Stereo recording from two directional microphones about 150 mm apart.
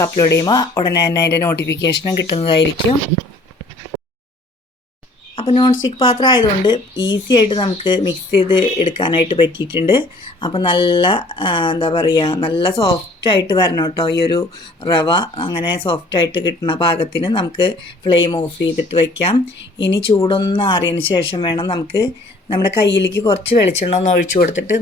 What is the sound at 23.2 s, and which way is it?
Speech, 40° left (ahead or behind).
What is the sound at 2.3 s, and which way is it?
Speech, 35° left (ahead or behind).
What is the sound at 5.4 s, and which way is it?
Speech, 35° left (ahead or behind).